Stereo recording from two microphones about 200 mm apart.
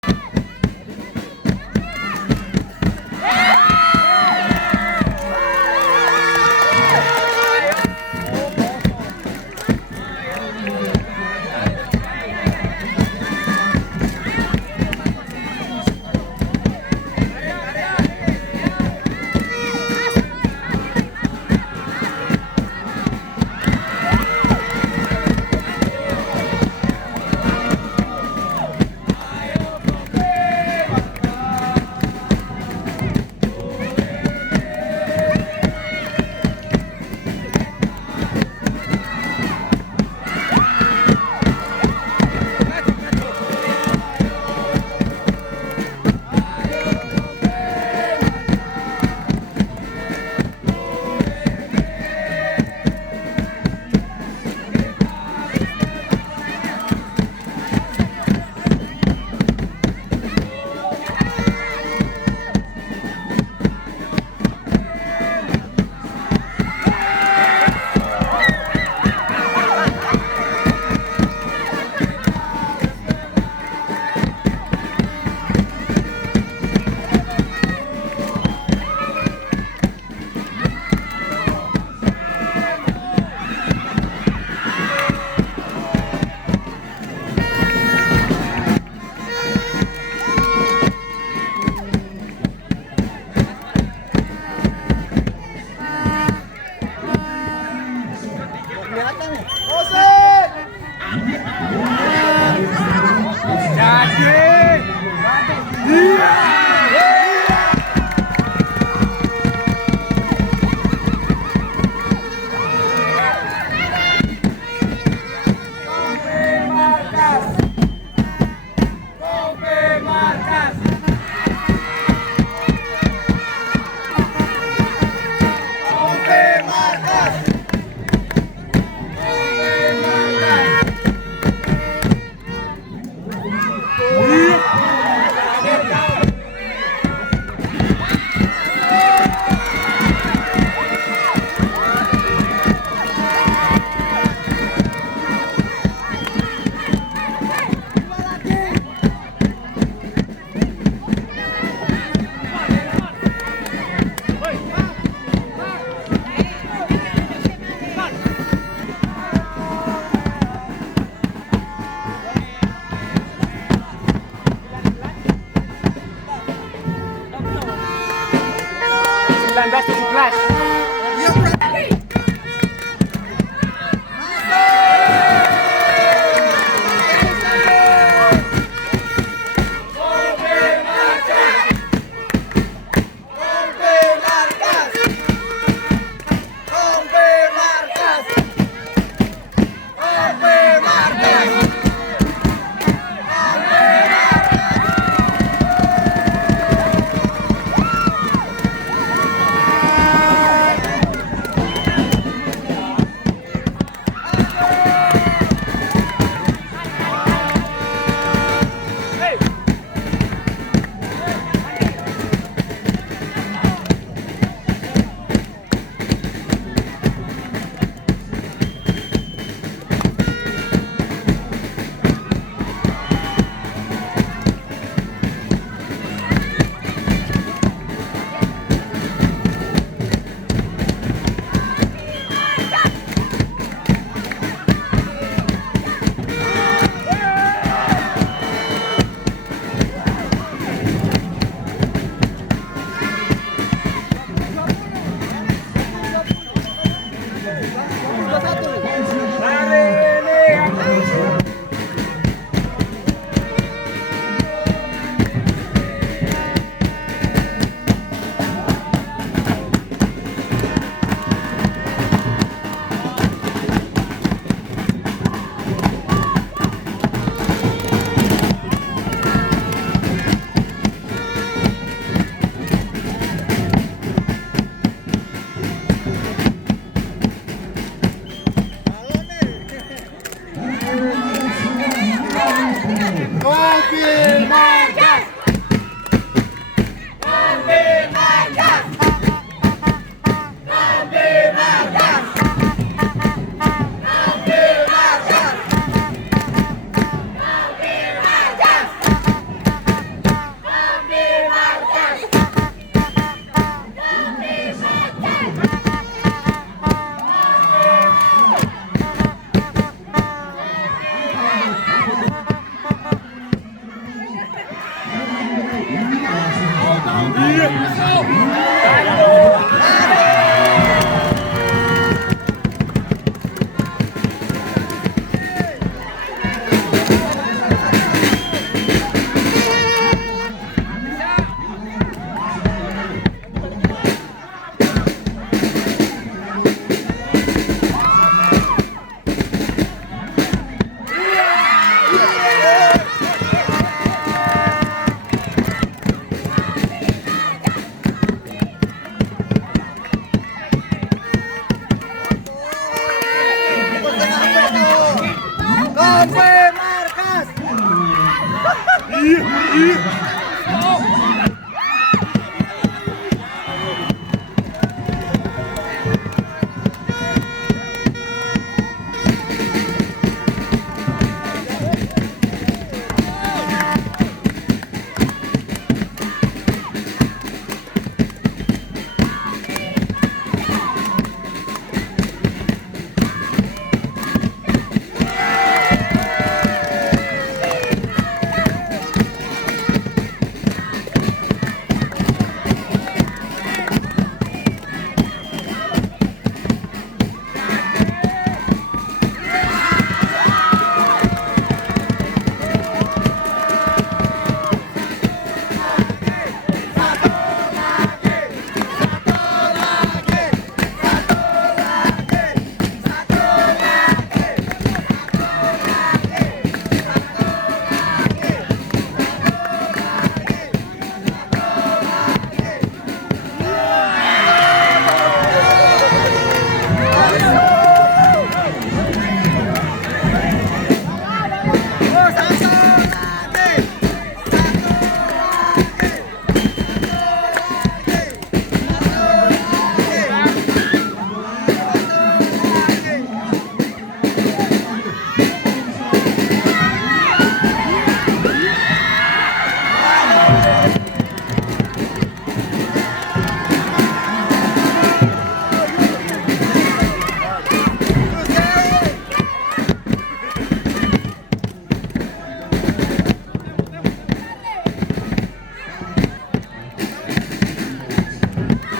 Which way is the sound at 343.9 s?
50° left (ahead or behind).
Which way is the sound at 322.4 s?
45° left (ahead or behind).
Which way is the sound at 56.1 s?
60° left (ahead or behind).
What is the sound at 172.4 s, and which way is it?
Run, 60° right (ahead or behind).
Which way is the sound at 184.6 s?
40° left (ahead or behind).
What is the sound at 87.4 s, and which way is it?
Music, 50° right (ahead or behind).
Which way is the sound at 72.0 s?
60° left (ahead or behind).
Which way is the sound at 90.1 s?
55° right (ahead or behind).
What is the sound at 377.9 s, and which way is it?
Run, 45° left (ahead or behind).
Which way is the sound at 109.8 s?
50° left (ahead or behind).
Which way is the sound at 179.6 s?
60° left (ahead or behind).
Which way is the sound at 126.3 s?
45° left (ahead or behind).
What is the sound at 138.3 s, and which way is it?
Run, 55° left (ahead or behind).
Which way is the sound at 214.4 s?
50° left (ahead or behind).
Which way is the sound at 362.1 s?
40° left (ahead or behind).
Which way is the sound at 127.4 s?
55° left (ahead or behind).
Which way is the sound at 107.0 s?
40° left (ahead or behind).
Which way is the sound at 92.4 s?
55° left (ahead or behind).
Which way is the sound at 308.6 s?
55° left (ahead or behind).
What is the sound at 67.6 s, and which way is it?
Music, 55° left (ahead or behind).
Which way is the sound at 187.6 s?
55° left (ahead or behind).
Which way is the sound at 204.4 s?
60° left (ahead or behind).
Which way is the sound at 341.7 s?
60° right (ahead or behind).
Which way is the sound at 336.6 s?
50° left (ahead or behind).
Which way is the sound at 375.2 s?
50° left (ahead or behind).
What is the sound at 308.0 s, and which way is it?
Music, 55° right (ahead or behind).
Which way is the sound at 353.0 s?
50° right (ahead or behind).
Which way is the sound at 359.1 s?
45° left (ahead or behind).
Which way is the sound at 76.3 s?
60° left (ahead or behind).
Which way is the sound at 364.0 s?
35° left (ahead or behind).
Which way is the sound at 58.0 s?
55° left (ahead or behind).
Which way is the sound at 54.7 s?
55° left (ahead or behind).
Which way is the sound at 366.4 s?
35° left (ahead or behind).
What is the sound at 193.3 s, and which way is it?
Crowd, 55° left (ahead or behind).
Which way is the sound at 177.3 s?
60° right (ahead or behind).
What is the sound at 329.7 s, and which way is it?
Music, 50° right (ahead or behind).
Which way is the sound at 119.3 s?
55° left (ahead or behind).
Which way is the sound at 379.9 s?
50° left (ahead or behind).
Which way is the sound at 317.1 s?
50° left (ahead or behind).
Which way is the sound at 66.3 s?
55° left (ahead or behind).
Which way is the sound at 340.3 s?
55° left (ahead or behind).